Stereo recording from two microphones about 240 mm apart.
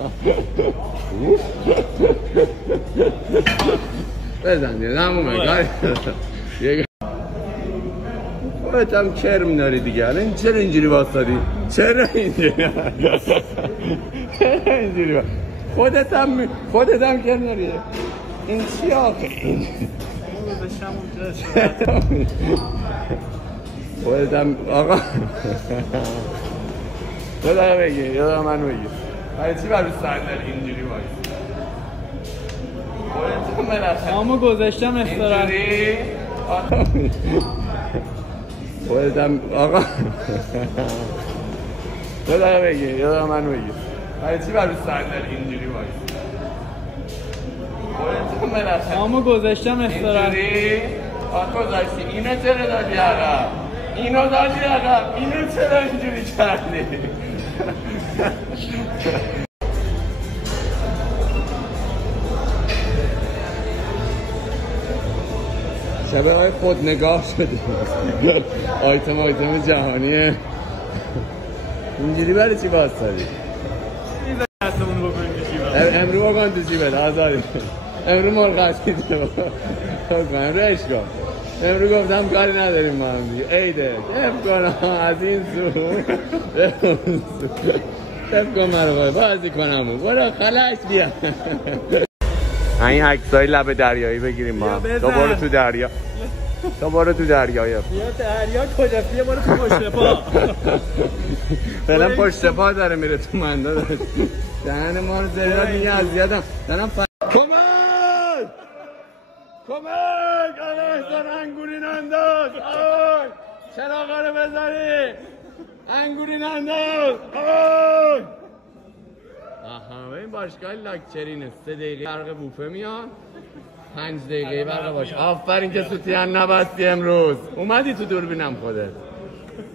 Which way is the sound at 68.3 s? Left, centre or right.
Centre.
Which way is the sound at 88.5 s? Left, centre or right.
Centre.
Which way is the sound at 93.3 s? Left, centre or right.
Centre.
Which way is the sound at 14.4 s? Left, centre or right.
Right.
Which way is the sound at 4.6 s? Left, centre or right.
Centre.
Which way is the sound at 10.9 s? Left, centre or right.
Centre.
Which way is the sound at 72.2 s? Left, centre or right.
Centre.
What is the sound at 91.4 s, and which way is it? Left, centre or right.
A man's voice, centre.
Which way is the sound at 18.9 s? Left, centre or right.
Right.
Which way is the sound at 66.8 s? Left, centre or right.
Centre.